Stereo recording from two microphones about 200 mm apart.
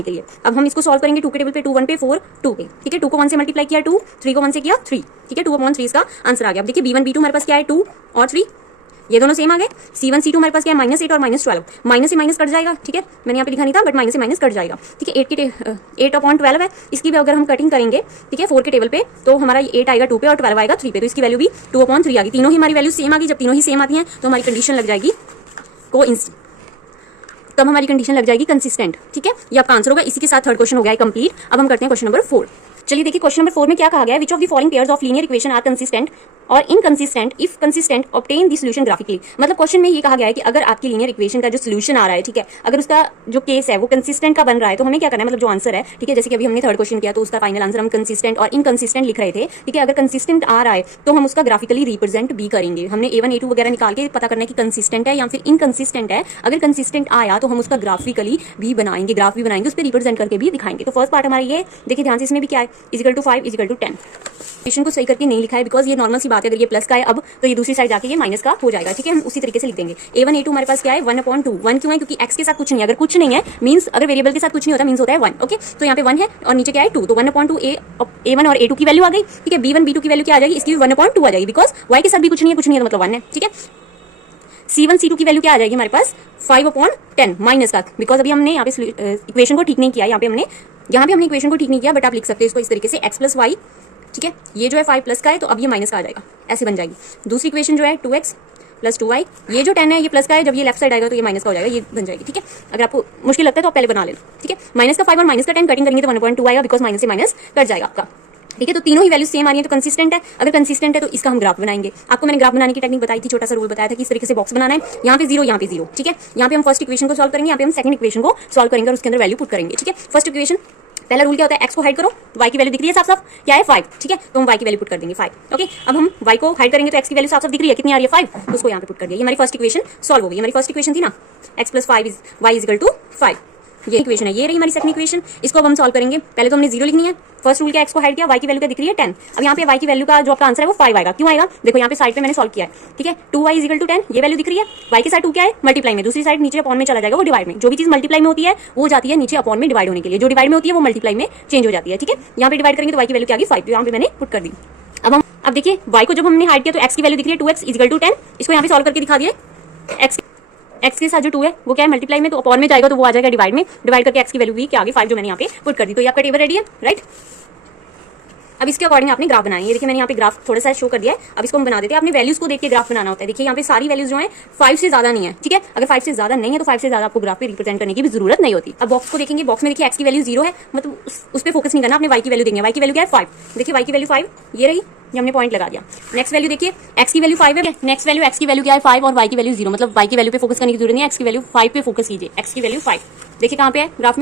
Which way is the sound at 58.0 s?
55° left (ahead or behind).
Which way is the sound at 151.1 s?
35° left (ahead or behind).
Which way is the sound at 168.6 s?
40° left (ahead or behind).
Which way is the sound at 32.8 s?
35° left (ahead or behind).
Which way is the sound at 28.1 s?
35° left (ahead or behind).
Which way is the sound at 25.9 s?
60° left (ahead or behind).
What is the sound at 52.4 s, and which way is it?
A woman's voice, 40° left (ahead or behind).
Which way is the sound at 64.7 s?
45° left (ahead or behind).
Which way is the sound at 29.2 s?
60° left (ahead or behind).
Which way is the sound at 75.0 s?
45° left (ahead or behind).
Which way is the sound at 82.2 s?
25° left (ahead or behind).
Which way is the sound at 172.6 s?
35° left (ahead or behind).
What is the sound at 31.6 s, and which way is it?
Speech, 55° left (ahead or behind).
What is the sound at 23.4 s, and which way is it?
Speech, 50° left (ahead or behind).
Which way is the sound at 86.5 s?
50° left (ahead or behind).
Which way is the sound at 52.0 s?
55° left (ahead or behind).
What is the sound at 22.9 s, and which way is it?
A woman's voice, 65° left (ahead or behind).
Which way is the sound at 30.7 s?
40° left (ahead or behind).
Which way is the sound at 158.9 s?
60° left (ahead or behind).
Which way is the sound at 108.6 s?
40° left (ahead or behind).